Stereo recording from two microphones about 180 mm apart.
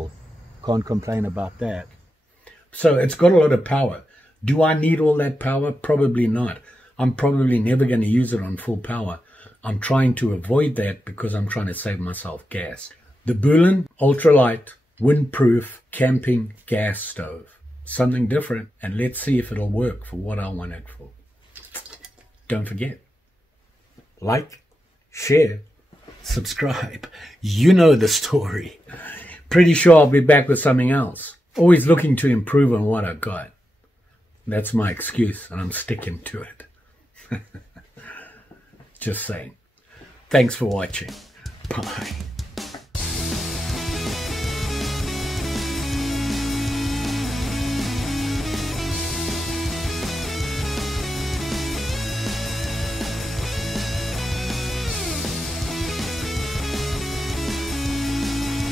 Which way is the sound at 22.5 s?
10° left (ahead or behind).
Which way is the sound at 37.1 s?
5° left (ahead or behind).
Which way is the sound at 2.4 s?
10° left (ahead or behind).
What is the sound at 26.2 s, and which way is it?
Speech, centre (ahead or behind).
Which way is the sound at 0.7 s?
20° right (ahead or behind).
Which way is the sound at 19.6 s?
10° left (ahead or behind).